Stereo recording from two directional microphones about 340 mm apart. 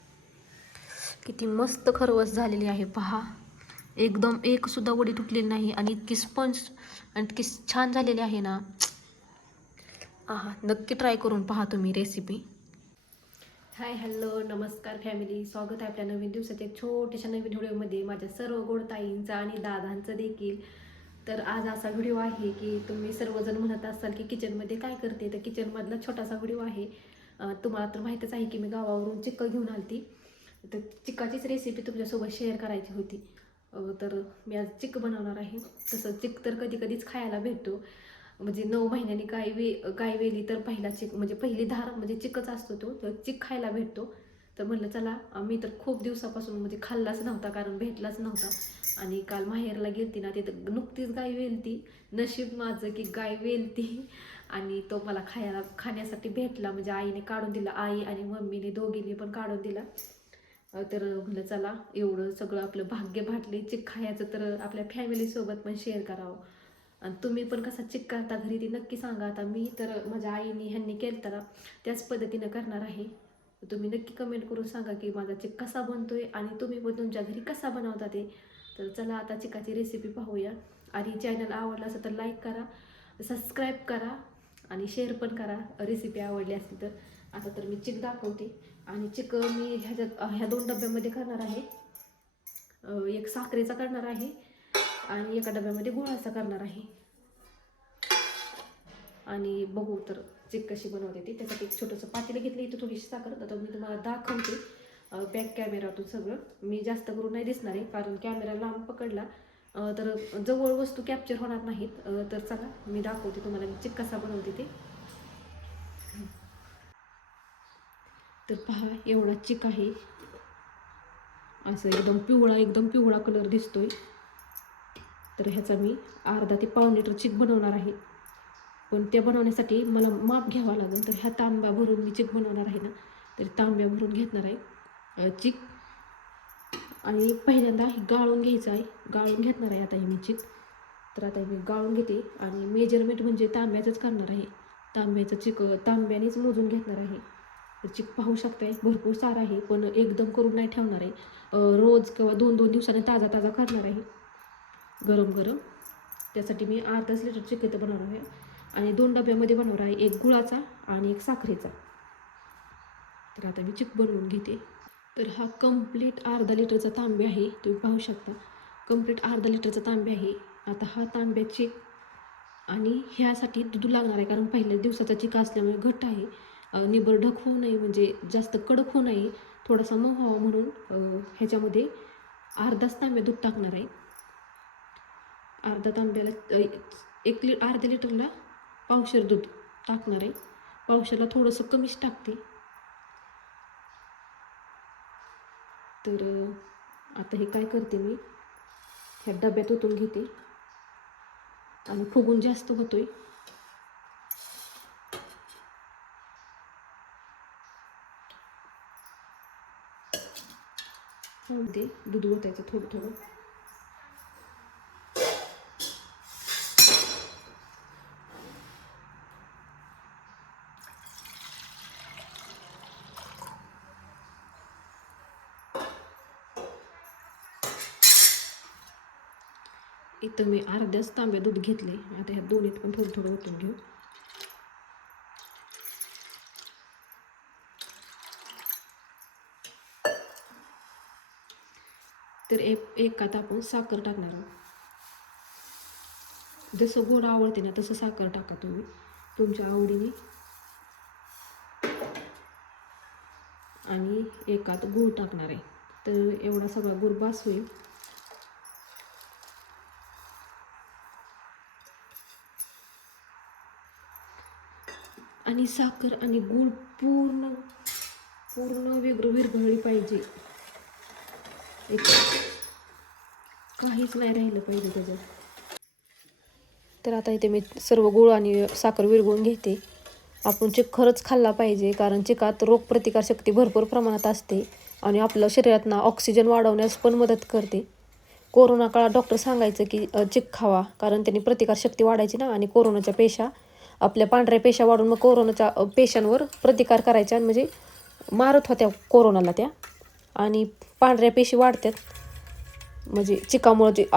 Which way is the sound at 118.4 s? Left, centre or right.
Centre.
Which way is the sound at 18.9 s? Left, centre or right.
Centre.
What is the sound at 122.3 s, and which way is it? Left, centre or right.
A woman's voice, centre.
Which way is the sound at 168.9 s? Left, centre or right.
Centre.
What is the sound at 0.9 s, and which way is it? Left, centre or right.
A woman's voice, centre.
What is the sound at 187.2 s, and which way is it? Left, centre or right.
Speech, centre.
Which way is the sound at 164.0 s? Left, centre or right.
Centre.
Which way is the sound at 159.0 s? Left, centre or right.
Centre.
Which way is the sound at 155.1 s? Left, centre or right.
Centre.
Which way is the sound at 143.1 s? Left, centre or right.
Centre.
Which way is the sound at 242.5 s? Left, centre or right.
Centre.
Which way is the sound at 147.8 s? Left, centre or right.
Centre.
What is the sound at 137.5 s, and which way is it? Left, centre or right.
A woman's voice, centre.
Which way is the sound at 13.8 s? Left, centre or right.
Centre.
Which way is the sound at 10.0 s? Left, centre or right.
Centre.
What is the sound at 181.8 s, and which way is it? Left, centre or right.
A woman's voice, centre.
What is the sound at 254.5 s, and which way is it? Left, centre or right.
Speech, centre.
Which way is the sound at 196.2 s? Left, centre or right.
Left.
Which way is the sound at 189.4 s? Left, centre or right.
Centre.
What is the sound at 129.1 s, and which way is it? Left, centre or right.
A woman's voice, centre.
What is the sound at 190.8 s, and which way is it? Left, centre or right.
Speech, centre.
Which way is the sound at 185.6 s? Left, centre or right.
Centre.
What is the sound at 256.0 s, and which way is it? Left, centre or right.
Speech, left.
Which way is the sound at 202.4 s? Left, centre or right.
Centre.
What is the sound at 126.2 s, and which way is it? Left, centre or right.
A woman's voice, centre.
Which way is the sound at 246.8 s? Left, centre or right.
Centre.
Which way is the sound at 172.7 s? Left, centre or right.
Centre.